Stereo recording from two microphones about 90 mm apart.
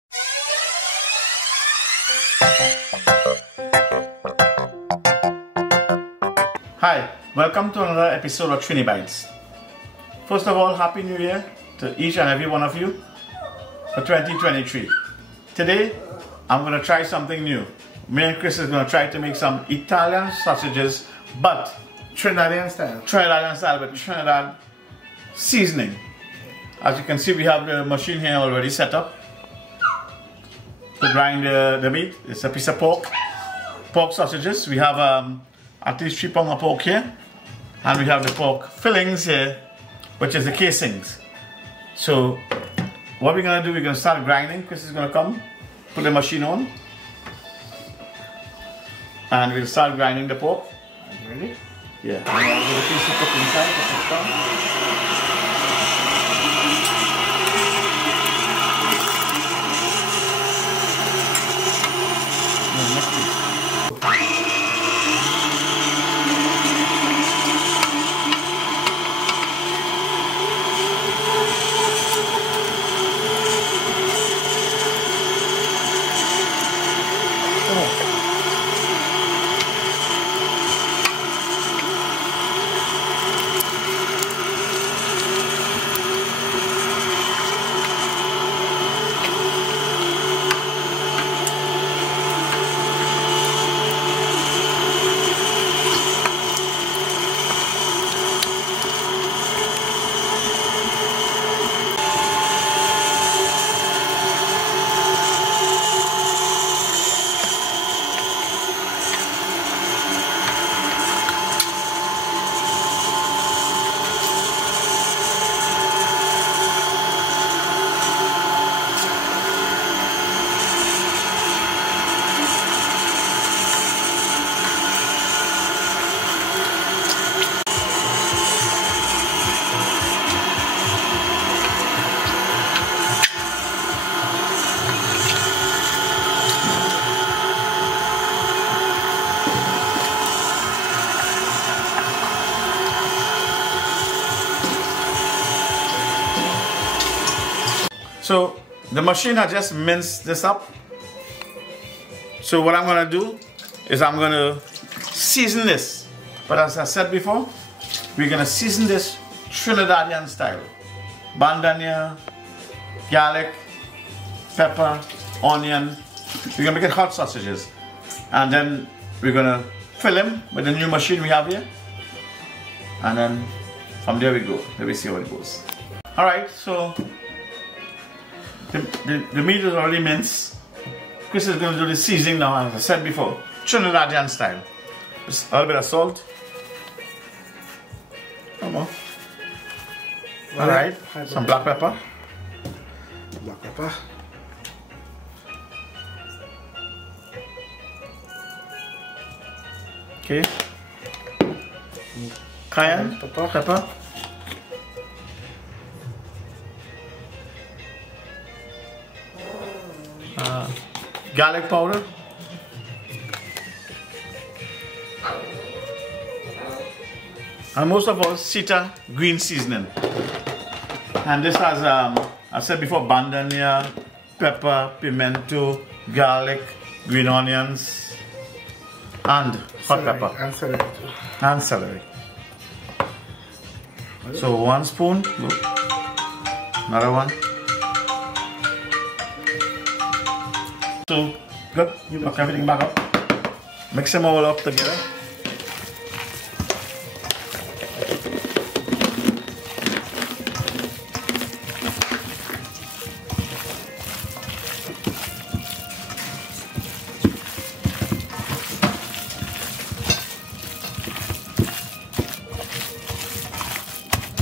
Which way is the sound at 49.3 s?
5° left (ahead or behind).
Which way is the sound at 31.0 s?
20° left (ahead or behind).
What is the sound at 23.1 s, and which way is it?
A man's voice, 15° right (ahead or behind).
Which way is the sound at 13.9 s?
5° right (ahead or behind).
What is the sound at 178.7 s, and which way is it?
Speech, 20° right (ahead or behind).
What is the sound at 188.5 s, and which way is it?
Music, 5° right (ahead or behind).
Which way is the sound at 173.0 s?
5° right (ahead or behind).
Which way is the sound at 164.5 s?
5° left (ahead or behind).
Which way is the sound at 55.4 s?
5° right (ahead or behind).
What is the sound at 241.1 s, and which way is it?
Speech, 15° right (ahead or behind).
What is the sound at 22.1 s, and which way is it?
Speech, 5° left (ahead or behind).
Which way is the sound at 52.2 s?
15° right (ahead or behind).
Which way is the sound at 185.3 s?
15° right (ahead or behind).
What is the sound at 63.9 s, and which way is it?
Blender, centre (ahead or behind).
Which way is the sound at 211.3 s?
15° right (ahead or behind).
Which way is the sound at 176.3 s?
15° right (ahead or behind).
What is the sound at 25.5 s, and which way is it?
A man's voice, 15° right (ahead or behind).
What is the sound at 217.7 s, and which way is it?
Speech, 20° right (ahead or behind).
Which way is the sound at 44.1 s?
15° right (ahead or behind).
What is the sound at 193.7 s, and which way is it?
Speech, 25° left (ahead or behind).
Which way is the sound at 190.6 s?
15° right (ahead or behind).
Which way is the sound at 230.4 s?
15° left (ahead or behind).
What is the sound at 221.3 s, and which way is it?
Speech, 10° right (ahead or behind).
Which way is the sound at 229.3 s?
15° right (ahead or behind).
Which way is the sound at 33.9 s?
10° right (ahead or behind).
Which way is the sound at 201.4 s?
20° left (ahead or behind).